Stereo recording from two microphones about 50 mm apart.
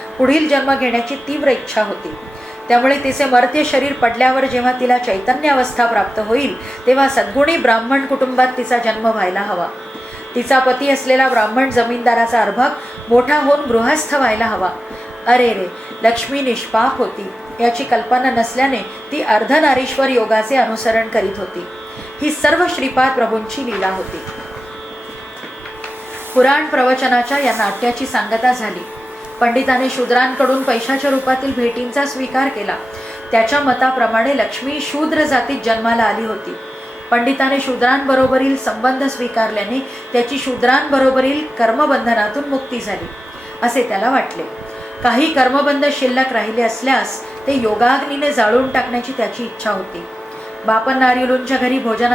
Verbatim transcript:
पुढील जन्म घेण्याची तीव्र इच्छा होती. त्यामुळे तिचे मर्त्य शरीर पडल्यावर जेव्हा तिला चैतन्य अवस्था प्राप्त होईल तेव्हा सद्गुणी ब्राह्मण कुटुंबात तिचा जन्म व्हायला हवा. तिचा पती असलेला ब्राह्मण जमीनदाराचा अर्भक मोठा होऊन गृहस्थ व्हायला हवा. अरे रे, लक्ष्मी निष्पाप होती याची कल्पना नसल्याने ती अर्धनारीश्वर योगाचे अनुसरण करीत होती. ही सर्व श्रीपाद प्रभूंची लीला होती. पुराण प्रवचनाच्या या नाट्याची सांगता झाली. पंडिताने शूद्रांकडून पैशाच्या रूपातील भेटींचा स्वीकार केला. त्याच्या मताप्रमाणे लक्ष्मी शूद्र जातीत जन्माला आली होती. पंडिताने शूद्रांबरोबरील संबंध स्वीकारल्याने त्याची शूद्रांबरोबरील कर्मबंधनातून मुक्ती झाली असे त्याला वाटले. काही कर्मबंध शिल्लक राहिले असल्यास ते योगाग्नीने जाळून टाकण्याची त्याची इच्छा होती. बापन नारिवलूंच्या घरी भोजना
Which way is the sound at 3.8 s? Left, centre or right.
Centre.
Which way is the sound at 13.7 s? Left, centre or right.
Left.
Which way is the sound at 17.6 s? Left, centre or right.
Centre.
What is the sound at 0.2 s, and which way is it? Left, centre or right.
A woman's voice, centre.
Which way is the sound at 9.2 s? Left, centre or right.
Centre.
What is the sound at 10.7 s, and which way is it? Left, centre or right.
A woman's voice, centre.